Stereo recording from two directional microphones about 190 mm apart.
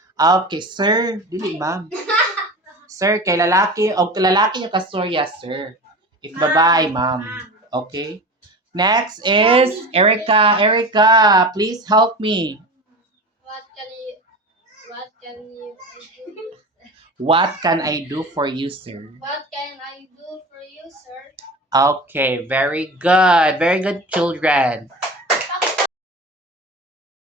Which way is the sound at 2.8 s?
15° right (ahead or behind).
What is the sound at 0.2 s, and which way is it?
Speech, 20° right (ahead or behind).